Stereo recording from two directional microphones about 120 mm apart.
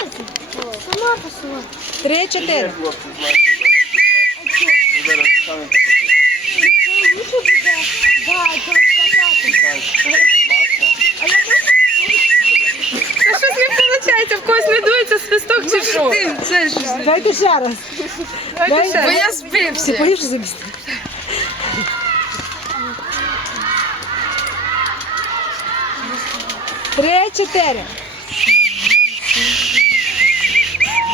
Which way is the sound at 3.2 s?
5° right (ahead or behind).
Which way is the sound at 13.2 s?
15° right (ahead or behind).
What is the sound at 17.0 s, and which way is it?
Speech, 55° left (ahead or behind).